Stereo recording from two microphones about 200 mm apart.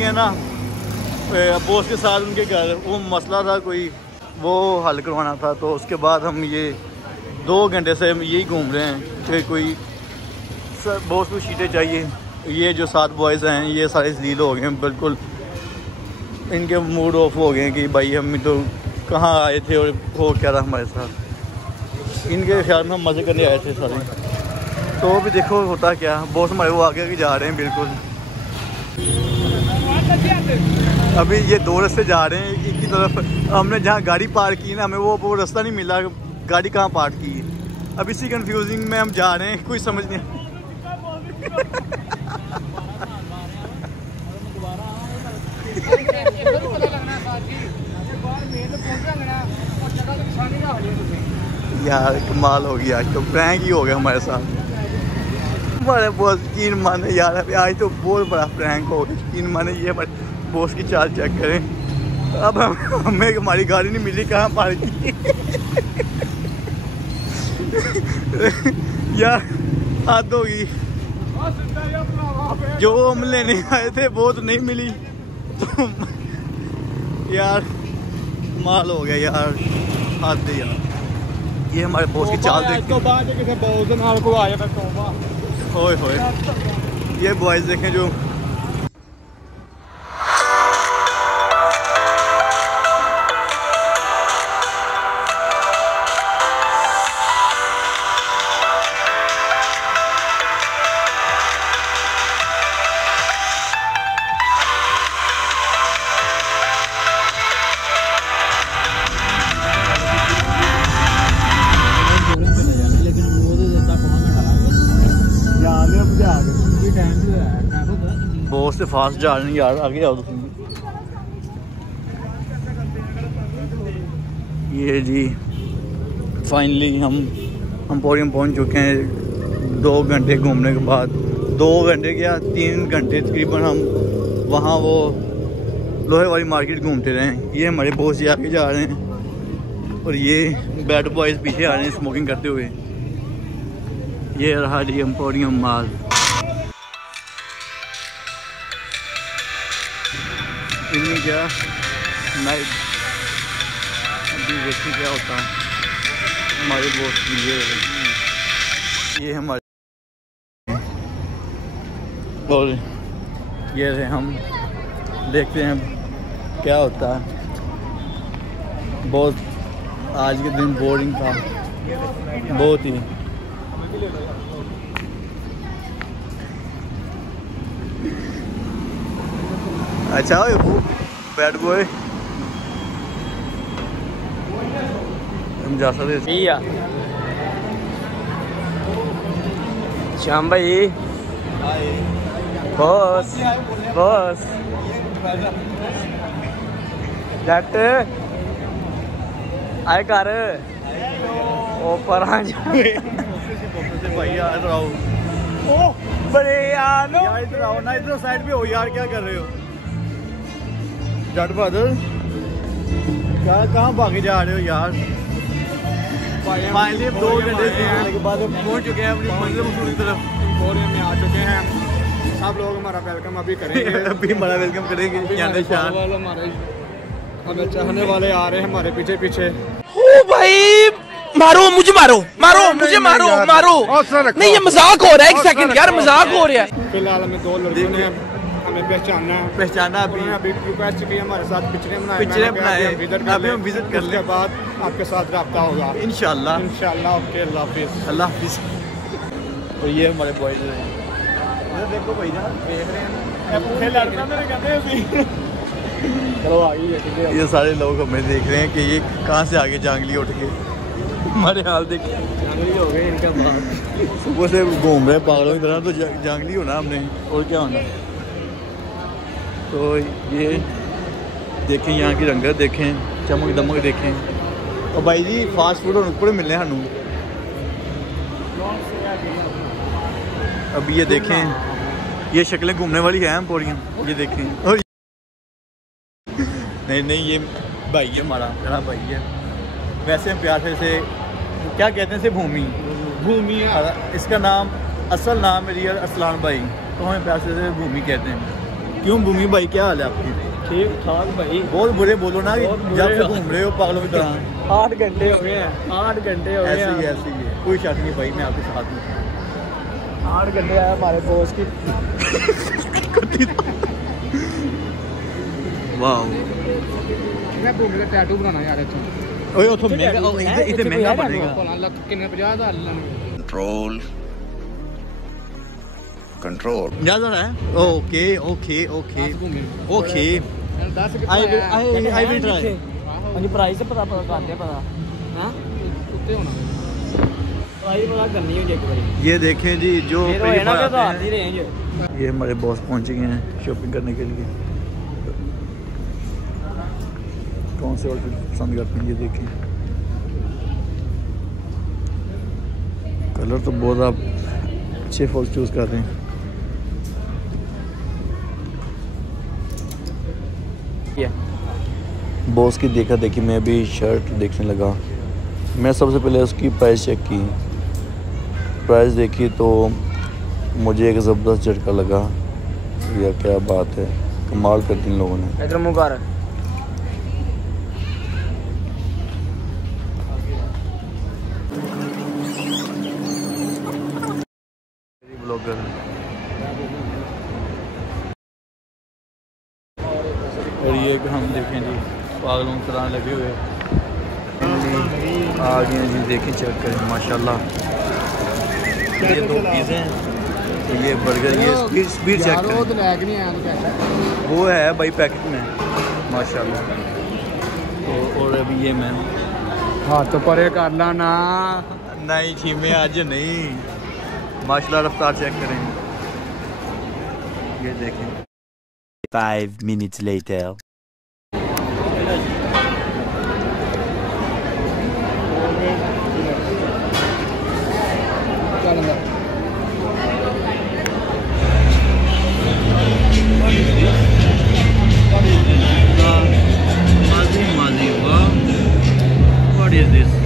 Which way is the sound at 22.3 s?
15° left (ahead or behind).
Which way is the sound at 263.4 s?
60° left (ahead or behind).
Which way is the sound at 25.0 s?
15° left (ahead or behind).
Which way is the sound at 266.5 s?
15° left (ahead or behind).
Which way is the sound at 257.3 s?
10° left (ahead or behind).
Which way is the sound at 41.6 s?
15° left (ahead or behind).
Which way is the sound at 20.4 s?
15° left (ahead or behind).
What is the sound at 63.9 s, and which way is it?
Speech, 5° left (ahead or behind).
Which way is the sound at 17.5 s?
15° left (ahead or behind).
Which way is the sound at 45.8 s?
15° left (ahead or behind).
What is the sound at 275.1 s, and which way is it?
Speech, 20° left (ahead or behind).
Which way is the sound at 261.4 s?
20° left (ahead or behind).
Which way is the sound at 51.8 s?
15° left (ahead or behind).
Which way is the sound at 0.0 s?
20° left (ahead or behind).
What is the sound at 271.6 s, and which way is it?
Speech, 15° left (ahead or behind).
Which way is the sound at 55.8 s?
10° left (ahead or behind).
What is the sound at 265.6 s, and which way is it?
Speech, 30° left (ahead or behind).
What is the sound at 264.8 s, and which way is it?
Speech, 85° left.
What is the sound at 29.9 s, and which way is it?
Vehicle, 45° left (ahead or behind).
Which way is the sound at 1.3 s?
25° left (ahead or behind).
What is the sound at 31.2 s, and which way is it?
Speech, 10° left (ahead or behind).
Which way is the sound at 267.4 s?
25° left (ahead or behind).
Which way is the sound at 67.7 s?
25° left (ahead or behind).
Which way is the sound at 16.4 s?
25° left (ahead or behind).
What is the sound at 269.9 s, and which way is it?
Speech, 10° left (ahead or behind).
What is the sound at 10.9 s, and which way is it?
Speech, 10° left (ahead or behind).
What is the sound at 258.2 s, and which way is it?
Speech, 15° left (ahead or behind).